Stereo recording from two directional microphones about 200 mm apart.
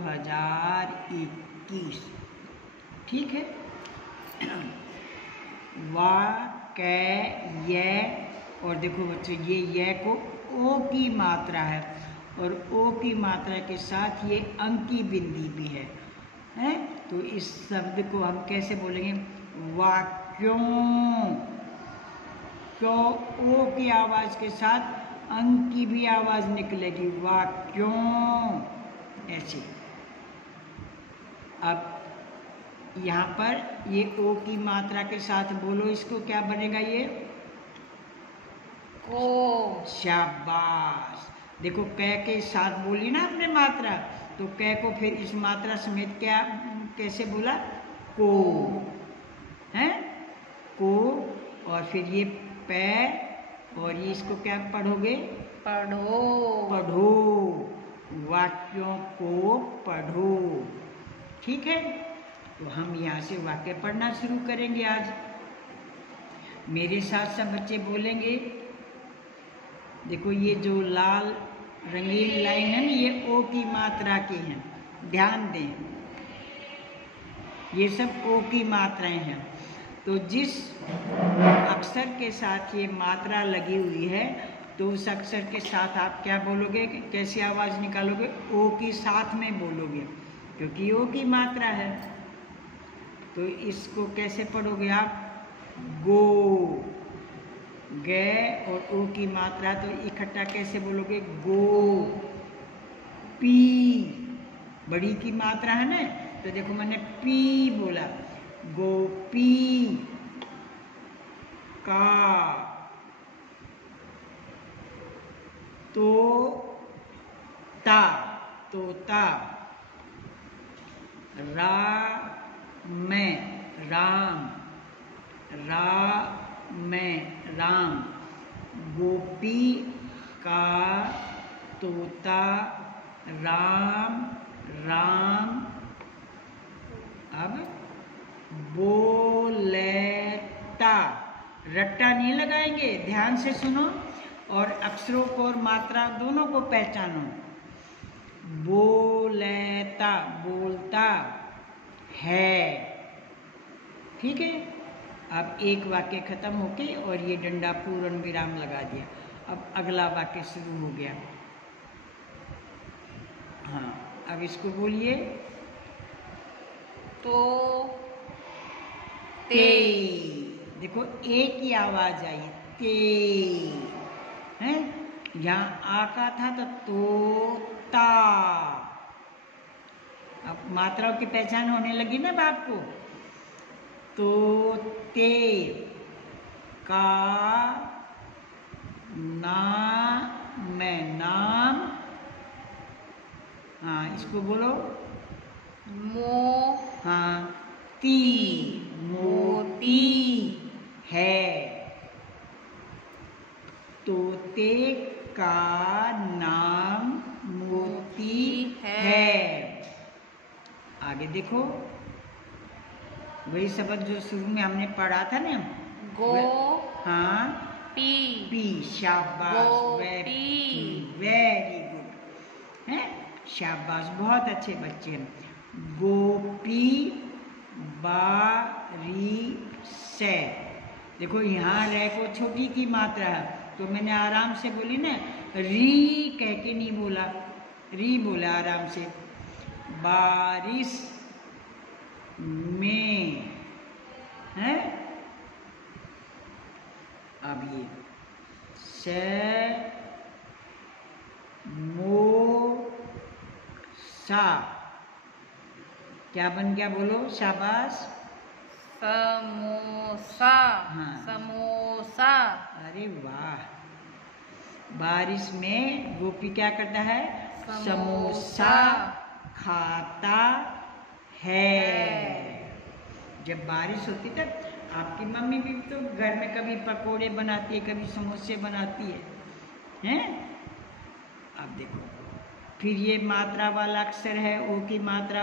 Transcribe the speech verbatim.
हजार इक्कीस। ठीक है। वा कै ये, और देखो बच्चों ये ये को ओ की मात्रा है और ओ की मात्रा के साथ ये अंकी बिंदी भी है, हैं? तो इस शब्द को हम कैसे बोलेंगे? वाक्यों। क्यों? ओ की आवाज़ के साथ अंक की भी आवाज़ निकलेगी, वाक्यों, ऐसे। अब यहाँ पर ये ओ की मात्रा के साथ बोलो, इसको क्या बनेगा? ये को। शाबाश। देखो कै के साथ बोली ना आपने मात्रा, तो कै को फिर इस मात्रा समेत क्या कैसे बोला? को, है को, और फिर ये पै, और ये इसको क्या पढ़ोगे? पढ़ो। पढ़ो, वाक्यों को पढ़ो। ठीक है। तो हम यहाँ से वाक्य पढ़ना शुरू करेंगे आज। मेरे साथ सब बच्चे बोलेंगे। देखो ये जो लाल रंगीन लाइन है ना, ये ओ की मात्रा की है, ध्यान दें। ये सब ओ की मात्राएं हैं। तो जिस अक्षर के साथ ये मात्रा लगी हुई है, तो उस अक्षर के साथ आप क्या बोलोगे? कैसे आवाज़ निकालोगे? ओ की साथ में बोलोगे, क्योंकि ओ की मात्रा है। तो इसको कैसे पढ़ोगे आप? गो। गे और ओ की मात्रा, तो इकट्ठा कैसे बोलोगे? गो। पी, बड़ी की मात्रा है ना, तो देखो मैंने पी बोला, गोपी। का, तो ता, तोता। रा में राम, रा में राम। गोपी का तोता राम राम। अब बोलेता, रट्टा नहीं लगाएंगे, ध्यान से सुनो और अक्षरों को और मात्रा दोनों को पहचानो। बोलेता, बोलता है। ठीक है। अब एक वाक्य खत्म होके और ये डंडा पूर्ण विराम लगा दिया। अब अगला वाक्य शुरू हो गया। हाँ, अब इसको बोलिए। तो ते, देखो ए की आवाज आई, ते है। यहाँ आ का था तो तोता। अब मात्राओं की पहचान होने लगी ना बाप को। तोते का नाम में नाम। हाँ, इसको बोलो। मो, हाँ, ती, मोती है। तोते का नाम मोती है, है। आगे देखो, वही शब्द जो शुरू में हमने पढ़ा था ना। गो, हाँ, पी, पी, शाबाश, वेरी गुड, है, शाबाश, बहुत अच्छे बच्चे हैं। गोपी बारी से, देखो यहाँ रे को छोटी की मात्रा है, तो मैंने आराम से बोली ना, री कह के नहीं बोला, री बोला आराम से। बारिश में है। अब ये से मो सा क्या बन गया? बोलो शाबाश। समोसा, हाँ, समोसा। अरे वाह। बारिश में गोपी क्या करता है? समोसा खाता है। जब बारिश होती है तब आपकी मम्मी भी तो घर में कभी पकोड़े बनाती है, कभी समोसे बनाती है, हैं? अब देखो, फिर ये मात्रा वाला अक्षर है, ओ की मात्रा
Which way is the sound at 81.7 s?
55° left (ahead or behind).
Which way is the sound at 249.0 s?
50° left (ahead or behind).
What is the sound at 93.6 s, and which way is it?
A woman's voice, 50° left (ahead or behind).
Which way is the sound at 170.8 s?
50° left (ahead or behind).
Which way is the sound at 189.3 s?
50° left (ahead or behind).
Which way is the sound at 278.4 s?
50° left (ahead or behind).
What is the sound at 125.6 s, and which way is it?
A man's voice, 50° left (ahead or behind).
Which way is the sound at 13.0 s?
50° left (ahead or behind).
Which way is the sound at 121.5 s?
55° left (ahead or behind).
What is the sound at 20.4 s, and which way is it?
A man's voice, 50° left (ahead or behind).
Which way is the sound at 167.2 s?
55° right (ahead or behind).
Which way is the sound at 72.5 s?
50° left (ahead or behind).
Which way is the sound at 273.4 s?
60° left (ahead or behind).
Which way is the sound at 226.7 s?
55° left (ahead or behind).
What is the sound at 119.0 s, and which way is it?
A man's voice, 50° left (ahead or behind).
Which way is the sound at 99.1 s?
50° left (ahead or behind).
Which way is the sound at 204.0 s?
50° left (ahead or behind).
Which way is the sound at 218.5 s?
55° left (ahead or behind).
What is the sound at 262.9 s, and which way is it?
A man's voice, 55° left (ahead or behind).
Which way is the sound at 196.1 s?
55° right (ahead or behind).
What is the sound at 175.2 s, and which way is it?
A man's voice, 50° left (ahead or behind).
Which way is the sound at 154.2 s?
50° left (ahead or behind).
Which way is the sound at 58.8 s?
50° left (ahead or behind).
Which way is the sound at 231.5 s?
50° left (ahead or behind).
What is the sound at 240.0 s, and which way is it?
Speech, 55° left (ahead or behind).